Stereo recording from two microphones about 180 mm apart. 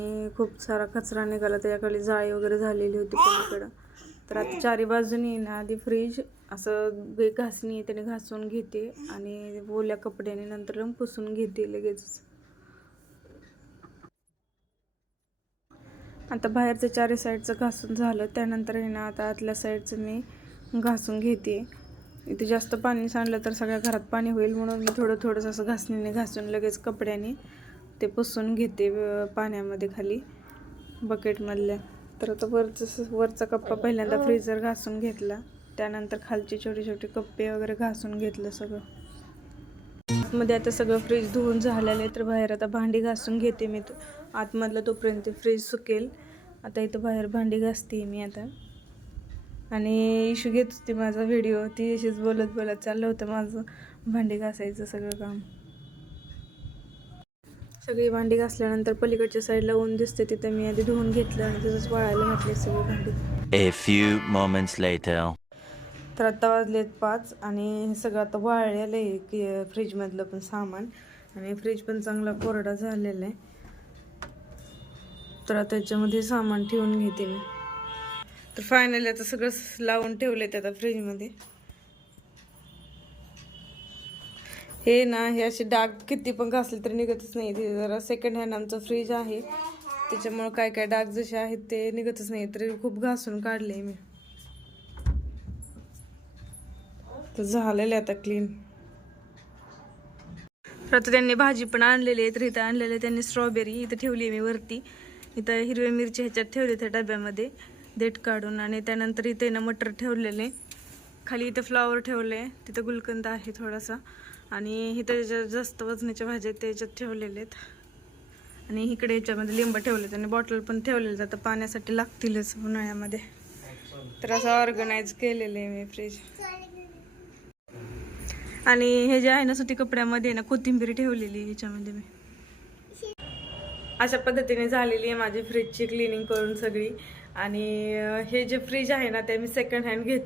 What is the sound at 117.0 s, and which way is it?
A woman's voice, 10° left (ahead or behind).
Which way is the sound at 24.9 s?
10° right (ahead or behind).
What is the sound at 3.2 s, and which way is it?
A child's voice, 30° right (ahead or behind).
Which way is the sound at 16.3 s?
10° right (ahead or behind).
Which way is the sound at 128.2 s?
10° left (ahead or behind).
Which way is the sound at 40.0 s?
5° right (ahead or behind).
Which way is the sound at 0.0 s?
15° right (ahead or behind).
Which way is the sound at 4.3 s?
10° right (ahead or behind).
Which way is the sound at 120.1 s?
35° right (ahead or behind).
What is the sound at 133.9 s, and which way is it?
A woman's voice, 10° left (ahead or behind).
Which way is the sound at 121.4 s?
Centre (ahead or behind).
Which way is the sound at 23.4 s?
5° right (ahead or behind).